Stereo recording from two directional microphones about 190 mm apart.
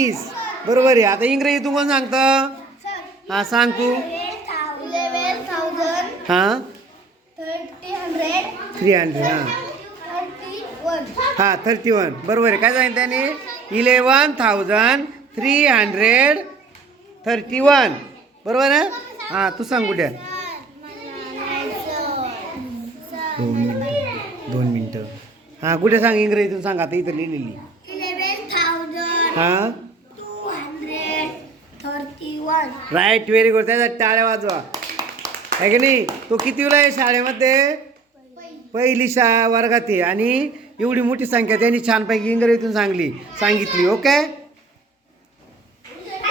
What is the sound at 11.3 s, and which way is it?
A man's voice, 15° right (ahead or behind).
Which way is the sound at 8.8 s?
20° right (ahead or behind).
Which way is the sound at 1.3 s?
Centre (ahead or behind).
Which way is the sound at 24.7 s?
20° right (ahead or behind).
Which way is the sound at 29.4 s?
15° right (ahead or behind).